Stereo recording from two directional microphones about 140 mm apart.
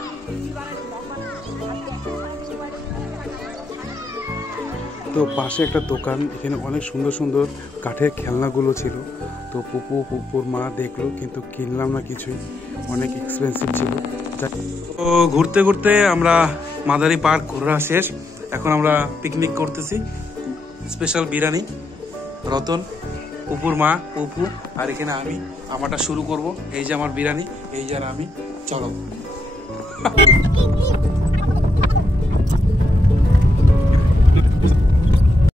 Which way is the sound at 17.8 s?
15° right (ahead or behind).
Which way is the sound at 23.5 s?
15° right (ahead or behind).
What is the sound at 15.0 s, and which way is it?
Speech, centre (ahead or behind).